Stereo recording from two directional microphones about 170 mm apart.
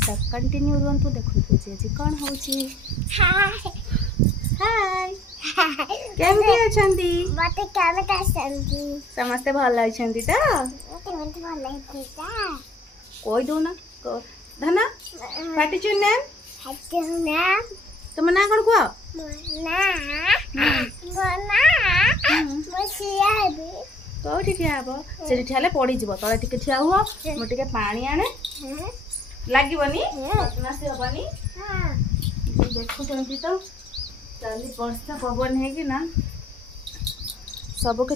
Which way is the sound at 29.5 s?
Centre (ahead or behind).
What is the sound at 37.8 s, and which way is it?
Speech, 5° right (ahead or behind).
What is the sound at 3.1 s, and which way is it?
Speech, 35° right (ahead or behind).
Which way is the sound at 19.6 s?
Centre (ahead or behind).